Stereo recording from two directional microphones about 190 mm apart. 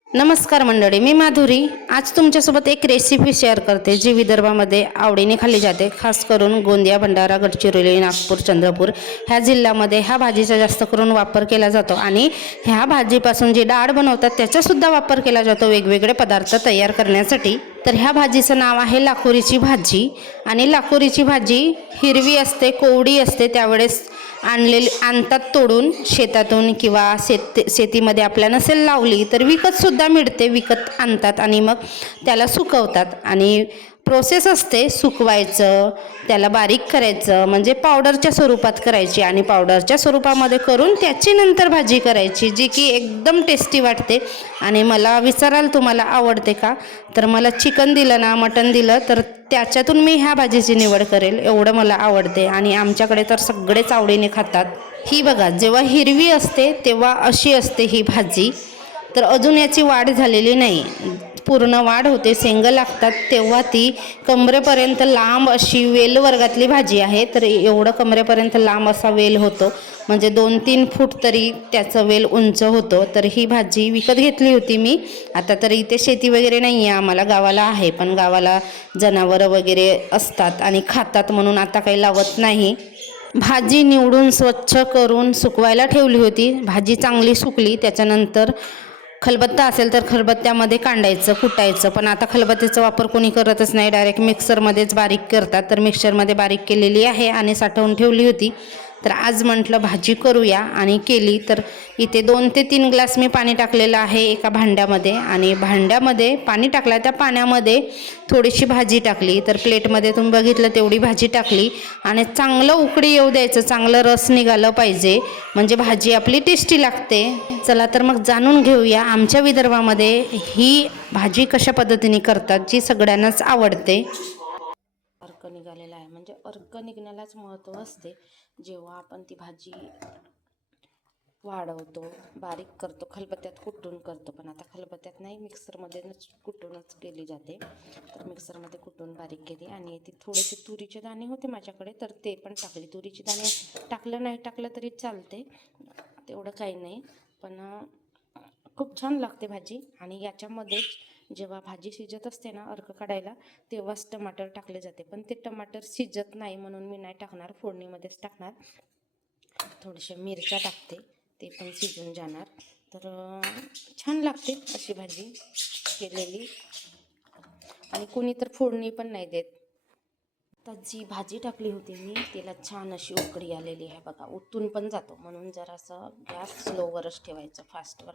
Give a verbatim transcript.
नमस्कार मंडळी, मी माधुरी आज तुमच्यासोबत एक रेसिपी शेअर करते जी विदर्भामध्ये आवडीने खाल्ली जाते। खास करून गोंदिया, भंडारा, गडचिरोली, नागपूर, चंद्रपूर ह्या जिल्ह्यामध्ये ह्या भाजीचा जास्त करून वापर केला जातो आणि ह्या भाजीपासून जी डाळ बनवतात त्याचा सुद्धा वापर केला जातो वेगवेगळे पदार्थ तयार करण्यासाठी। तर ह्या भाजीचं नाव आहे लाकोरीची भाजी आणि लाकोरीची भाजी हिरवी असते, कोवडी असते, त्यावेळेस आणलेली आणतात तोडून शेतातून किंवा शेत शेतीमध्ये आपल्या नसेल लावली तर विकत सुद्धा मिळते, विकत आणतात आणि मग त्याला सुकवतात आणि प्रोसेस असते सुकवायचं, त्याला बारीक करायचं म्हणजे पावडरच्या स्वरूपात करायची आणि पावडरच्या स्वरूपामध्ये करून त्याची नंतर भाजी करायची जी की एकदम टेस्टी वाटते। आणि मला विचाराल तुम्हाला आवडते का, तर मला चिकन दिलं ना मटन दिलं तर त्याच्यातून मी ह्या भाजीची निवड करेल, एवढं मला आवडते आणि आमच्याकडे तर सगळेच आवडीने खातात। ही बघा जेव्हा हिरवी असते तेव्हा अशी असते ही भाजी, तर अजून याची वाढ झालेली नाही, पूर्ण वाढ होते, शेंग लागतात तेव्हा ती कमरेपर्यंत लांब अशी वेल वर्गातली भाजी आहे। तर एवढं कमरेपर्यंत लांब असा वेल होतो म्हणजे दोन तीन फूट तरी त्याचं वेल उंच होतो। तर ही भाजी विकत घेतली होती मी, आता तर इथे शेती वगैरे नाही आहे आम्हाला, गावाला आहे पण गावाला जनावरं वगैरे असतात आणि खातात म्हणून आता काही लावत नाही। भाजी निवडून स्वच्छ करून सुकवायला ठेवली होती, भाजी चांगली सुकली, त्याच्यानंतर खलबत्ता असेल तर खलबत्त्यामध्ये कांडायचं कुटायचं, पण आता खलबत्त्याचा वापर कोणी करतच नाही, डायरेक्ट मिक्सरमध्येच बारीक करतात। तर मिक्सरमध्ये बारीक केलेली आहे आणि साठवून ठेवली होती। तर आज म्हटलं भाजी करूया आणि केली। तर इथे दोन ते तीन ग्लास मी पाणी टाकलेलं आहे एका भांड्यामध्ये आणि भांड्यामध्ये पाणी टाकलं, त्या पाण्यामध्ये थोडीशी भाजी टाकली, तर प्लेटमध्ये तुम्ही बघितलं तेवढी भाजी टाकली आणि चांगलं उकळी येऊ द्यायचं, चांगलं रस निघालं पाहिजे म्हणजे भाजी आपली टेस्टी लागते। चला तर मग जाणून घेऊया आमच्या विदर्भामध्ये ही भाजी कशा पद्धतीने करतात जी सगळ्यांनाच आवडते। अर्क निघालेला आहे म्हणजे अर्क निघण्यालाच महत्त्व असते। जेव्हा आपण ती भाजी वाढवतो, बारीक करतो, खलबत्त्यात कुटून करतो, पण आता खलबत्त्यात नाही मिक्सरमध्ये कुटूनच केली जाते। तर मिक्सरमध्ये कुटून बारीक केली आणि ती थोडेसे तुरीचे दाणे होते माझ्याकडे तर ते पण टाकले। तुरीचे दाणे टाकलं नाही टाकलं तरी चालते, तेवढं काही नाही, पण खूप छान लागते भाजी। आणि याच्यामध्येच जेव्हा भाजी शिजत असते ना अर्क काढायला तेव्हाच टमाटर टाकले जाते, पण ते टमाटर शिजत नाही म्हणून मी नाही टाकणार, फोडणीमध्येच टाकणार। थोडेसे मिरच्या टाकते, ते पण शिजून जाणार, तर छान लागते अशी भाजी केलेली। आणि कोणी तर फोडणी पण नाही देत। आता जी भाजी टाकली होती मी तिला छान अशी उकळी आलेली आहे बघा, उतून पण जातो म्हणून जरासा गॅस स्लोवरच ठेवायचं, फास्टवर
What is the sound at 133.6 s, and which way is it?
A woman's voice, centre (ahead or behind).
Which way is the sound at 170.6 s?
Centre (ahead or behind).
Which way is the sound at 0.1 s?
45° left (ahead or behind).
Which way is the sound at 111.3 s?
45° left (ahead or behind).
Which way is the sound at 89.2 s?
50° left (ahead or behind).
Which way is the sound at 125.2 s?
5° right (ahead or behind).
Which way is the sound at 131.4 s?
Centre (ahead or behind).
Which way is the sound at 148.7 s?
10° right (ahead or behind).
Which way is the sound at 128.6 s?
Centre (ahead or behind).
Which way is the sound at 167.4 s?
Centre (ahead or behind).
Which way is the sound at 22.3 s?
45° left (ahead or behind).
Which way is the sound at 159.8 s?
5° right (ahead or behind).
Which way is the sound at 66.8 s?
45° left (ahead or behind).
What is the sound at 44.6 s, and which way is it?
A man's voice, 45° left (ahead or behind).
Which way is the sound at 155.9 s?
Centre (ahead or behind).